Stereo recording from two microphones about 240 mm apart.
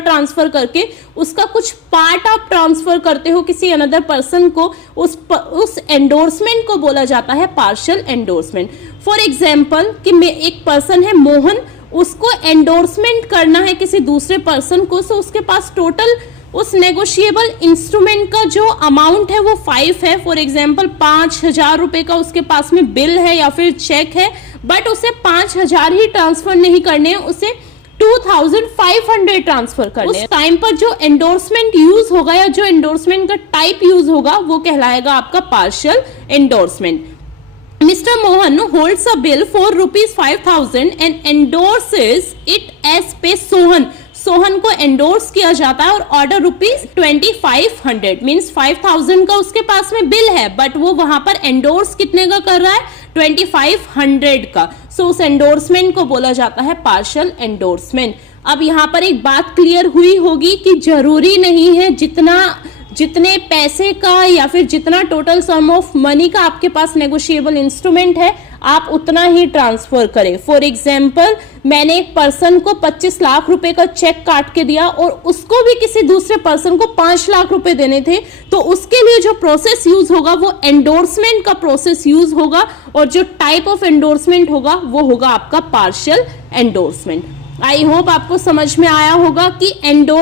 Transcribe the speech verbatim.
Transfer करके उसका कुछ पार्ट आप ट्रांसफर करते हो किसी अनदर पर्सन को, उस उस एंडोर्समेंट को बोला जाता है पार्शियल एंडोर्समेंट। फॉर एग्जाम्पल कि मैं एक पर्सन है मोहन, उसको एंडोर्समेंट करना है किसी दूसरे पर्सन को, सो उसके पास टोटल उस नेगोशिएबल इंस्ट्रूमेंट का जो अमाउंट है वो फाइव है। फॉर एग्जाम्पल पांच हजार रुपए का उसके पास में बिल है या फिर चेक है, बट उसे पांच हजार ही ट्रांसफर नहीं करने हैं, उसे two thousand five hundred transfer करने हैं। उस टाइम पर जो एंडोर्समेंट यूज होगा या जो एंडोर्समेंट का टाइप यूज होगा वो कहलाएगा आपका partial endorsement. Mister Mohan holds a bill for rupees five thousand and endorses it as पे सोहन। सोहन को एंडोर्स किया जाता है और order rupees twenty five hundred means five thousand का उसके पास में बिल है, बट वो वहां पर एंडोर्स कितने का कर रहा है, ट्वेंटी फाइव हंड्रेड का। सो so, उस एंडोर्समेंट को बोला जाता है पार्शियल एंडोर्समेंट। अब यहाँ पर एक बात क्लियर हुई होगी कि जरूरी नहीं है जितना जितने पैसे का या फिर जितना टोटल सम ऑफ मनी का आपके पास नेगोशिएबल इंस्ट्रूमेंट है आप उतना ही ट्रांसफर करें। फॉर एग्जाम्पल मैंने एक पर्सन को पच्चीस लाख रुपए का चेक काट के दिया और उसको भी किसी दूसरे पर्सन को पांच लाख रुपए देने थे, तो उसके लिए जो प्रोसेस यूज होगा वो एंडोर्समेंट का प्रोसेस यूज होगा और जो टाइप ऑफ एंडोर्समेंट होगा वो होगा आपका पार्शियल एंडोर्समेंट। आई होप आपको समझ में आया होगा कि एंडोर्स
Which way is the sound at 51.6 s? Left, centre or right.
Left.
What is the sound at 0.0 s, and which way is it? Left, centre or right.
A woman's voice, centre.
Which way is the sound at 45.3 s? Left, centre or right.
Left.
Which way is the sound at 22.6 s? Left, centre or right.
Left.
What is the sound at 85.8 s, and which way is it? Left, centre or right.
A woman's voice, centre.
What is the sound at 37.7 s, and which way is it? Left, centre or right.
A woman's voice, left.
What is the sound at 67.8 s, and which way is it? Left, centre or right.
A woman's voice, centre.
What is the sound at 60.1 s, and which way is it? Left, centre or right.
A woman's voice, left.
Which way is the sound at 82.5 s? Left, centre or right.
Centre.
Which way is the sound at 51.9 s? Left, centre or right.
Left.